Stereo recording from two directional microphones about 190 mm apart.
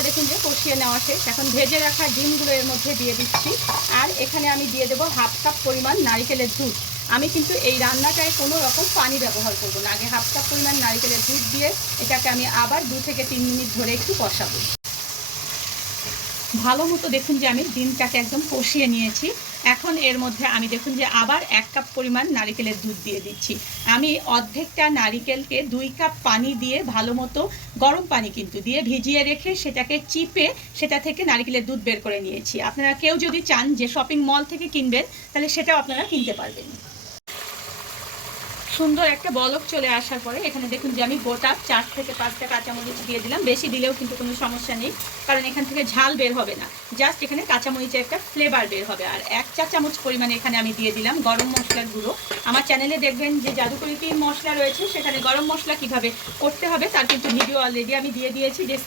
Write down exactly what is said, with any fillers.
দেখুন যে কষিয়ে নেওয়া শেষ। এখন ভেজে রাখা ডিমগুলো এর মধ্যে দিয়ে দিচ্ছি। আর এখানে আমি দিয়ে দেবো হাফ কাপ পরিমাণ নারিকেলের দুধ। আমি কিন্তু এই রান্নাটায় কোনো রকম পানি ব্যবহার করব না। আগে হাফ কাপ পরিমাণ নারিকেলের দুধ দিয়ে এটাকে আমি আবার দু থেকে তিন মিনিট ধরে একটু কষাবো। ভালো মতো দেখুন যে আমি ডিমটাকে একদম কষিয়ে নিয়েছি। এখন এর মধ্যে আমি দেখুন যে আবার এক কাপ পরিমাণ নারিকেলের দুধ দিয়ে দিচ্ছি। আমি অর্ধেকটা নারিকেলকে দুই কাপ পানি দিয়ে ভালো মতো গরম পানি কিন্তু দিয়ে ভিজিয়ে রেখে সেটাকে চিপে সেটা থেকে নারিকেলের দুধ বের করে নিয়েছি। আপনারা কেউ যদি চান যে শপিং মল থেকে কিনবেন তাহলে সেটাও আপনারা কিনতে পারবেন। সুন্দর একটা বলক চলে আসার পরে এখানে দেখুন যে আমি গোটা চার থেকে পাঁচটা কাঁচামরিচ দিয়ে দিলাম। বেশি দিলেও কিন্তু কোনো সমস্যা নেই, কারণ এখান থেকে ঝাল বের হবে না, জাস্ট এখানে কাঁচামরিচের একটা ফ্লেভার বের হবে। আর এক চা চামচ পরিমাণে এখানে আমি দিয়ে দিলাম গরম মশলার গুঁড়ো। আমার চ্যানেলে দেখবেন যে জাদুকরি তিন মশলা রয়েছে, সেখানে গরম মশলা কিভাবে করতে হবে তার কিন্তু ভিডিও অলরেডি আমি দিয়ে দিয়েছি।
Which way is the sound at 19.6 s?
45° left (ahead or behind).